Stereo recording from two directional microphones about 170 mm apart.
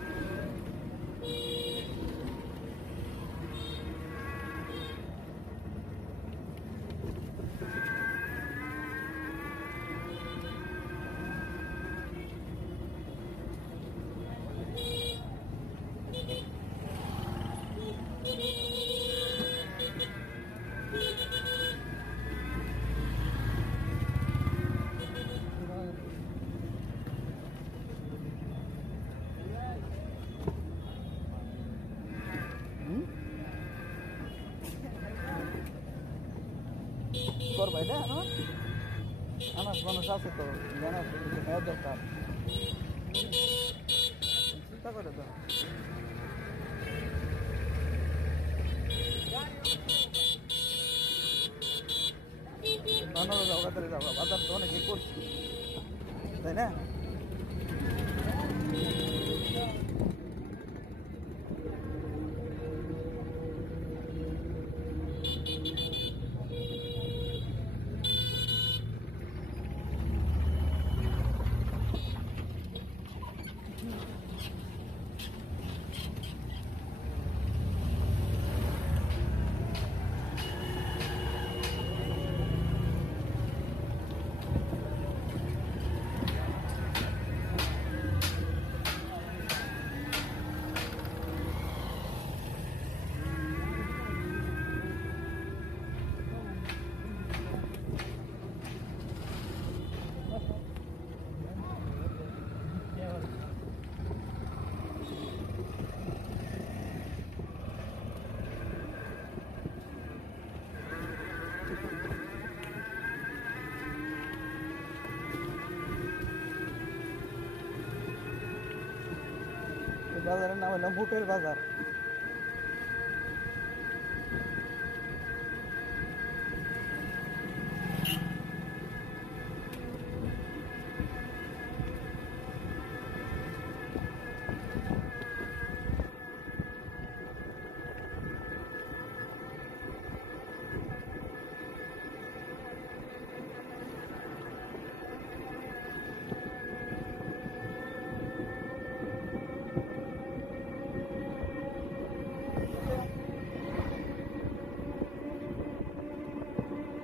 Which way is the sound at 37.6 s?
20° right (ahead or behind).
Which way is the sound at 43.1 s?
50° left (ahead or behind).